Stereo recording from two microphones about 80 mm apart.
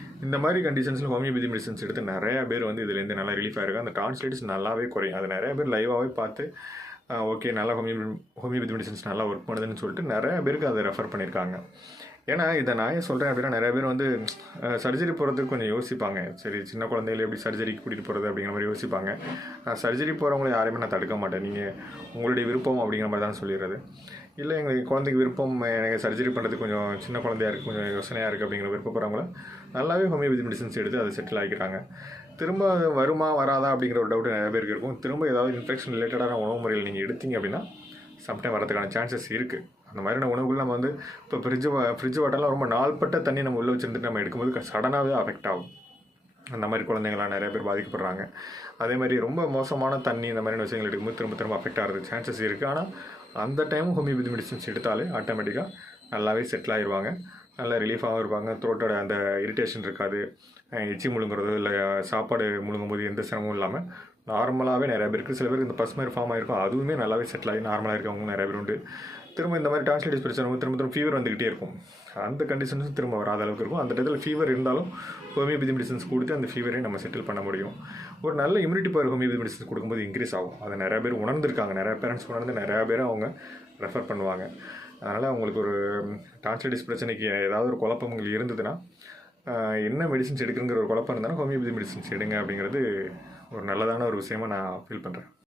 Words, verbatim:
இந்த மாதிரி கண்டிஷன்ஸில் homeopathy medicines எடுத்து நிறையா பேர் வந்து இதுலேருந்து நல்லா ரிலீஃப் ஆகிருக்கு. அந்த டான்சிலைட்டிஸ் நல்லாவே குறையும். அது நிறையா பேர் லைவாகவே பார்த்து ஓகே நல்லா ஹோமியோ ஹோமியோபதி மெடிசன்ஸ் நல்லா ஒர்க் பண்ணுதுன்னு சொல்லிட்டு நிறையா பேருக்கு அதை ரெஃபர் பண்ணியிருக்காங்க. ஏன்னா இதை நான் ஏன் சொல்கிறேன் அப்படின்னா நிறைய பேர் வந்து சர்ஜரி போகிறதுக்கு கொஞ்சம் யோசிப்பாங்க. சரி சின்ன குழந்தைகளை எப்படி சர்ஜரிக்கு கூட்டிகிட்டு போகிறது அப்படிங்கிற மாதிரி யோசிப்பாங்க. சர்ஜரி போகிறவங்கள யாரையுமே நான் தடுக்க மாட்டேன். நீங்கள் உங்களுடைய விருப்பம் அப்படிங்கிற மாதிரி தான் சொல்லிடுறது. இல்லை எங்களுக்கு குழந்தைக்கு விருப்பம் எனக்கு சர்ஜரி பண்ணுறதுக்கு கொஞ்சம் சின்ன குழந்தையாக இருக்குது, கொஞ்சம் யோசனையாக இருக்குது அப்படிங்கிற விருப்பப்படுறவங்கள நல்லாவே ஹோமியோபதி மெடிசன்ஸ் எடுத்து அதை செட்டில் ஆகிக்கிறாங்க. திரும்ப வருமா வராதா அப்படிங்கிற ஒரு டவுட்டு நிறைய பேருக்கு இருக்கும். திரும்ப ஏதாவது இன்ஃபெக்ஷன் ரிலேட்டடான உணவு முறையில் நீங்கள் எடுத்தீங்க அப்படின்னா சம்டைம் வரதுக்கான சான்சஸ் இருக்குது. அந்த மாதிரியான உணவுகள் நம்ம வந்து இப்போ ஃப்ரிட்ஜு ஃப்ரிட்ஜ் வாட்டர்லாம் ரொம்ப நாள்பட்ட தண்ணி நம்ம உள்ளே வச்சுருந்துட்டு நம்ம எடுக்கும்போது சடனாகவே அஃபெக்ட் ஆகும். அந்த மாதிரி குழந்தைங்களாம் நிறைய பேர் பாதிக்கப்படுறாங்க. அதே மாதிரி ரொம்ப மோசமான தண்ணி இந்த மாதிரியான விஷயங்கள் எடுக்கும்போது திரும்ப திரும்ப அஃபெக்ட் ஆகிறது சான்சஸ் இருக்குது. ஆனால் அந்த டைமும் ஹோமியோபதி மெடிசன்ஸ் எடுத்தாலே ஆட்டோமேட்டிக்காக நல்லாவே செட்டில் ஆகிடுவாங்க. நல்லா ரிலீஃபாகவும் இருப்பாங்க. த்ரோட்டோட அந்த இரிட்டேஷன் இருக்காது. எச்சி முழுங்குறதோ இல்லை சாப்பாடு முழுங்கும் போது எந்த சிரமமும் இல்லாமல் நார்மலாகவே நிறைய பேருக்கு, சில பேருக்கு இந்த பஸ் மாதிரி ஃபார்ம் ஆகிருக்கும், அதுவுமே நல்லாவே செட்டில் ஆகி நார்மலாக இருக்கவங்க நிறைய பேர் உண்டு. திரும்ப இந்த மாதிரி டான்சிலைட்டிஸ் பிரச்சனை திரும்ப திரும்ப ஃபீவர் வந்துக்கிட்டே இருக்கும். அந்த கண்டிஷன்ஸும் திரும்ப வராத அளவுக்கு இருக்கும். அந்த இடத்துல ஃபீவர் இருந்தாலும் ஹோமியோபதி மெடிசன்ஸ் கொடுத்து அந்த ஃபீவரையும் நம்ம செட்டில் பண்ண முடியும். ஒரு நல்ல இம்யூனிட்டி பவர் ஹோமியோபதி மெடிசன்ஸ் கொடுக்கும்போது இன்க்ரீஸ் ஆகும். அதை நிறைய பேர் உணர்ந்துருக்காங்க. நிறைய பேரண்ட்ஸ் உணர்ந்து நிறையா பேர் அவங்க ரெஃபர் பண்ணுவாங்க. அதனால் அவங்களுக்கு ஒரு டான்சிலைட்டிஸ் பிரச்சனைக்கு ஏதாவது ஒரு குழப்பம் உங்களுக்கு இருந்ததுன்னா, என்ன மெடிசன்ஸ் எடுக்குங்கிற ஒரு குழப்பம் இருந்தாலும் ஹோமியோபதி மெடிசன்ஸ் எடுங்க அப்படிங்கிறது ஒரு நல்லதான ஒரு விஷயமாக நான் ஃபீல் பண்ணுறேன்.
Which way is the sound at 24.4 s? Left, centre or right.
Right.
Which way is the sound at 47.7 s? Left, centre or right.
Right.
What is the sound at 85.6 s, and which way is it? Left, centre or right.
Speech, right.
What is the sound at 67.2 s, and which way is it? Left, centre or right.
Speech, right.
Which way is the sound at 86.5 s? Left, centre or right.
Right.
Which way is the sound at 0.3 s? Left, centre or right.
Right.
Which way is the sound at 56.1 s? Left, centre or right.
Right.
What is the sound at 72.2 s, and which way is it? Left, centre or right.
Speech, right.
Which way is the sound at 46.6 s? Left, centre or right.
Right.